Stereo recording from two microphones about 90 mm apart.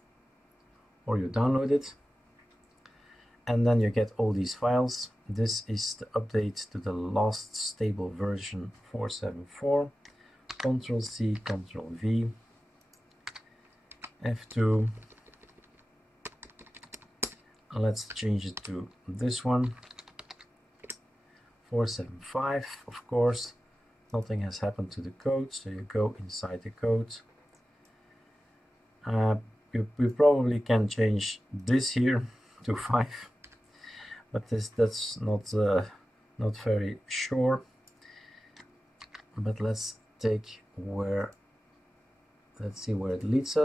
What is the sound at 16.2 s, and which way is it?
Computer keyboard, 25° right (ahead or behind).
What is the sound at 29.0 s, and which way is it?
Speech, centre (ahead or behind).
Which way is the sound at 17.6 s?
5° right (ahead or behind).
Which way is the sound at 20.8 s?
25° right (ahead or behind).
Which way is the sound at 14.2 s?
Centre (ahead or behind).